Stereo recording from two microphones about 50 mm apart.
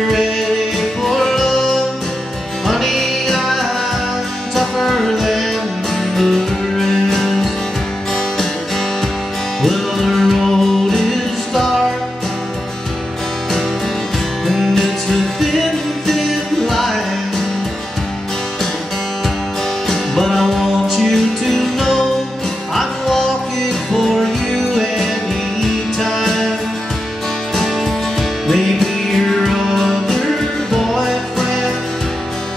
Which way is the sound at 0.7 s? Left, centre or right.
Centre.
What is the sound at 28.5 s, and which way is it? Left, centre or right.
Music, centre.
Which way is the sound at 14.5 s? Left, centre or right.
Centre.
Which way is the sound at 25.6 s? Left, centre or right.
Centre.